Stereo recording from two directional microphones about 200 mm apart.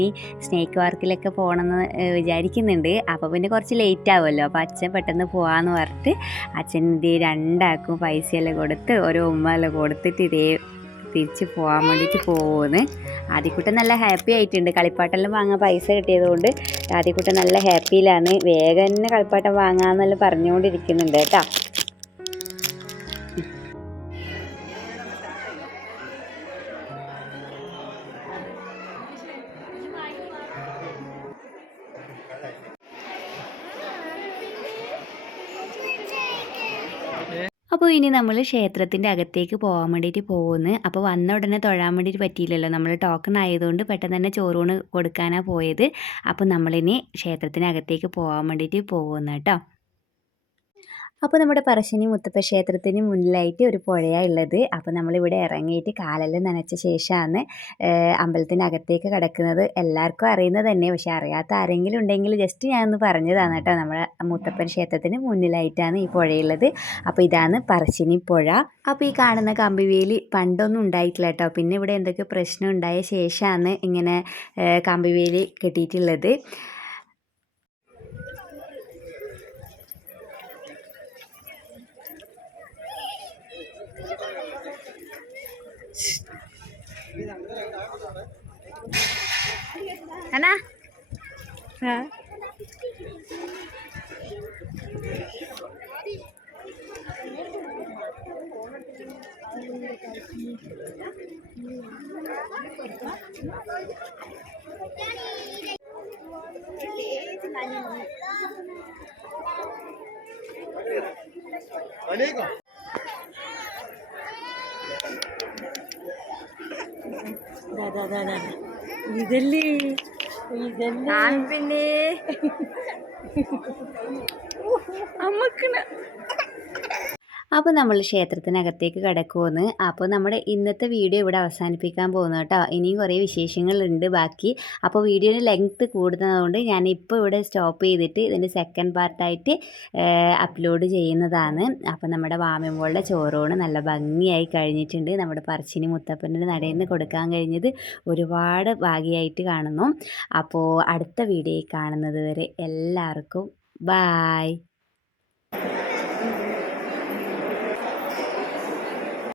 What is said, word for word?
Snake പാർക്കിലൊക്കെ പോകണമെന്ന് വിചാരിക്കുന്നുണ്ട്. അപ്പോൾ പിന്നെ കുറച്ച് ലേറ്റ് ആവുമല്ലോ. അപ്പോൾ അച്ഛൻ പെട്ടെന്ന് പോകാമെന്ന് പറഞ്ഞിട്ട് അച്ഛൻ ഇതേ രണ്ടാക്കും പൈസയെല്ലാം കൊടുത്ത് ഓരോ ഉമ്മയെല്ലാം കൊടുത്തിട്ട് ഇതേ തിരിച്ച് പോകാൻ വേണ്ടിയിട്ട് പോകുന്നു. ആദ്യക്കുട്ടൻ നല്ല ഹാപ്പി ആയിട്ടുണ്ട്. കളിപ്പാട്ടെല്ലാം വാങ്ങാൻ പൈസ കിട്ടിയതുകൊണ്ട് ആദ്യക്കുട്ടൻ നല്ല ഹാപ്പിയിലാണ്. വേഗം തന്നെ കളിപ്പാട്ടം വാങ്ങാമെന്നെല്ലാം പറഞ്ഞുകൊണ്ടിരിക്കുന്നുണ്ട് കേട്ടോ. അപ്പോൾ ഇനി നമ്മൾ ക്ഷേത്രത്തിൻ്റെ അകത്തേക്ക് പോകാൻ വേണ്ടിയിട്ട് പോകുന്നു. അപ്പോൾ വന്ന ഉടനെ തൊഴാൻ വേണ്ടിയിട്ട് പറ്റിയില്ലല്ലോ. നമ്മൾ ടോക്കൺ ആയതുകൊണ്ട് പെട്ടെന്ന് തന്നെ ചോറൂണ് കൊടുക്കാനാണ് പോയത്. അപ്പോൾ നമ്മളിനി ക്ഷേത്രത്തിനകത്തേക്ക് പോകാൻ വേണ്ടിയിട്ട് പോകുന്നു കേട്ടോ. അപ്പോൾ നമ്മുടെ പറശ്ശിനി മുത്തപ്പ ക്ഷേത്രത്തിന് മുന്നിലായിട്ട് ഒരു പുഴയാണ് ഉള്ളത്. അപ്പോൾ നമ്മളിവിടെ ഇറങ്ങിയിട്ട് കാലെല്ലാം നനച്ച ശേഷമാണ് അമ്പലത്തിനകത്തേക്ക് കിടക്കുന്നത്. എല്ലാവർക്കും അറിയുന്നത് തന്നെ, പക്ഷേ അറിയാത്ത ആരെങ്കിലും ഉണ്ടെങ്കിൽ ജസ്റ്റ് ഞാനൊന്ന് പറഞ്ഞതാണ് കേട്ടോ. നമ്മുടെ മുത്തപ്പൻ ക്ഷേത്രത്തിന് മുന്നിലായിട്ടാണ് ഈ പുഴയുള്ളത്. അപ്പോൾ ഇതാണ് പറശ്ശിനി പുഴ. അപ്പോൾ ഈ കാണുന്ന കമ്പിവേലി പണ്ടൊന്നും ഉണ്ടായിട്ടില്ല കേട്ടോ. പിന്നെ ഇവിടെ എന്തൊക്കെ പ്രശ്നം ഉണ്ടായ ശേഷമാണ് ഇങ്ങനെ കമ്പിവേലി കെട്ടിയിട്ടുള്ളത്. അനാ ഇതല്ലേ പിന്നെ അമ്മക്കണ. അപ്പോൾ നമ്മൾ ക്ഷേത്രത്തിനകത്തേക്ക് കിടക്കുമെന്ന്. അപ്പോൾ നമ്മുടെ ഇന്നത്തെ വീഡിയോ ഇവിടെ അവസാനിപ്പിക്കാൻ പോകുന്നു കേട്ടോ. ഇനിയും കുറേ വിശേഷങ്ങളുണ്ട് ബാക്കി. അപ്പോൾ വീഡിയോയുടെ ലെങ്ത്ത് കൂടുന്നതുകൊണ്ട് ഞാനിപ്പോൾ ഇവിടെ സ്റ്റോപ്പ് ചെയ്തിട്ട് ഇതിൻ്റെ സെക്കൻഡ് പാർട്ടായിട്ട് അപ്ലോഡ് ചെയ്യുന്നതാണ്. അപ്പോൾ നമ്മുടെ വാമയമ്മോളുടെ ചോറൂണ് നല്ല ഭംഗിയായി കഴിഞ്ഞിട്ടുണ്ട്. നമ്മുടെ പറശ്ശിനി മുത്തപ്പൻ്റെ നടയിൽ നിന്ന് കൊടുക്കാൻ കഴിഞ്ഞത് ഒരുപാട് ഭാഗ്യമായിട്ട് കാണുന്നു. അപ്പോൾ അടുത്ത വീഡിയോയിൽ കാണുന്നത് വരെ എല്ലാവർക്കും ബായ്.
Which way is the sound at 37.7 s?
25° left (ahead or behind).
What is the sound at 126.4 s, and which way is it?
Baby laughter, 5° right (ahead or behind).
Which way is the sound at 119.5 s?
35° right (ahead or behind).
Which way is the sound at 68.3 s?
25° left (ahead or behind).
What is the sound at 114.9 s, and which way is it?
Music, 20° right (ahead or behind).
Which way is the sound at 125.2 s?
10° right (ahead or behind).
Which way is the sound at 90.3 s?
10° right (ahead or behind).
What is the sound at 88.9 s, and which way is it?
Music, 55° right (ahead or behind).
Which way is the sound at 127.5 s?
25° left (ahead or behind).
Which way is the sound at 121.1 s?
10° right (ahead or behind).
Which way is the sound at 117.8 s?
25° right (ahead or behind).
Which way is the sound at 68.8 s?
15° left (ahead or behind).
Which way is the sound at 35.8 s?
40° right (ahead or behind).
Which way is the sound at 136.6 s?
25° left (ahead or behind).